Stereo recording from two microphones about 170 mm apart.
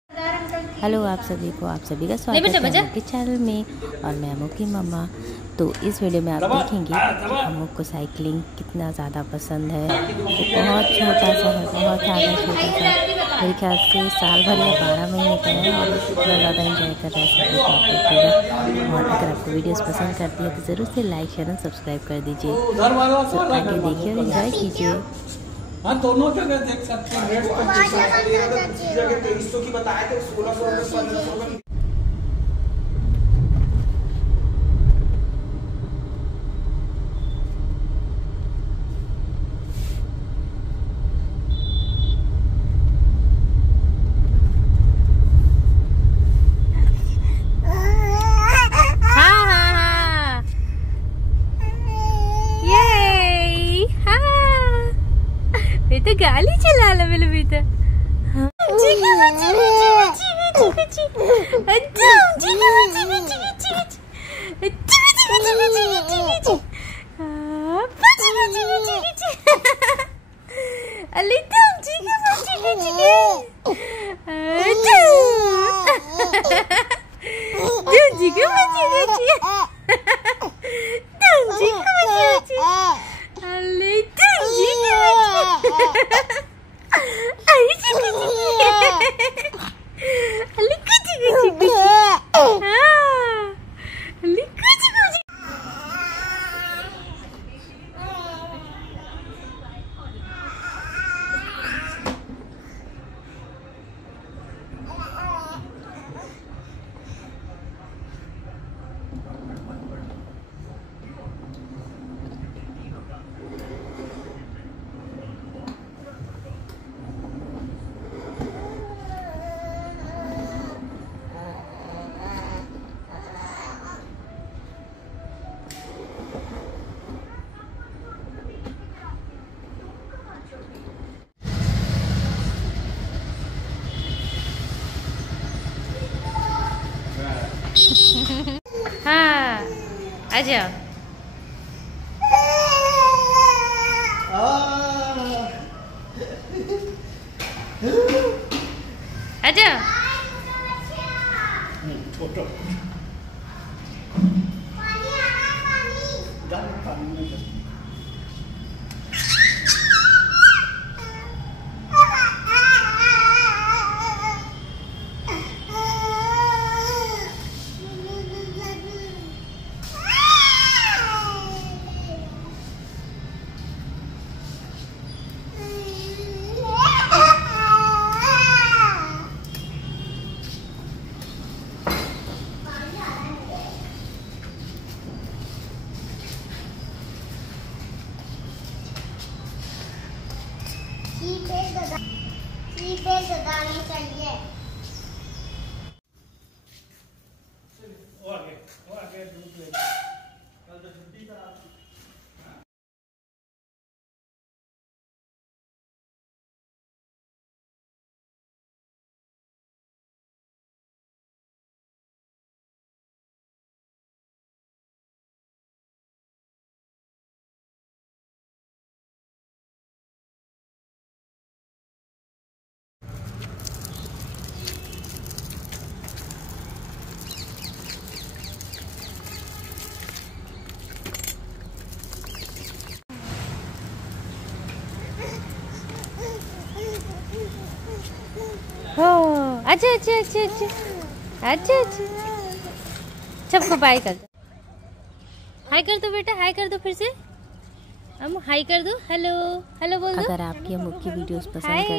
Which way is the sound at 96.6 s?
20° right (ahead or behind).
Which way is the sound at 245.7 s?
30° right (ahead or behind).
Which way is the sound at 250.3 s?
Centre (ahead or behind).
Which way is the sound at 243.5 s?
15° right (ahead or behind).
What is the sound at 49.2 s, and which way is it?
Cat, 10° left (ahead or behind).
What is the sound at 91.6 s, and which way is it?
Baby cry, 10° right (ahead or behind).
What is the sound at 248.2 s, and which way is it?
Speech, 40° right (ahead or behind).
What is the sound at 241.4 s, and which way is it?
A woman's voice, 5° right (ahead or behind).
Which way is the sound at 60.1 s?
5° right (ahead or behind).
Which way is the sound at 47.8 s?
Centre (ahead or behind).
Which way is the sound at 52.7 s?
10° left (ahead or behind).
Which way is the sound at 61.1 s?
10° right (ahead or behind).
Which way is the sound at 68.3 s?
10° left (ahead or behind).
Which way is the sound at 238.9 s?
15° right (ahead or behind).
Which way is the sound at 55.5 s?
10° left (ahead or behind).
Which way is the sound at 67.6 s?
Centre (ahead or behind).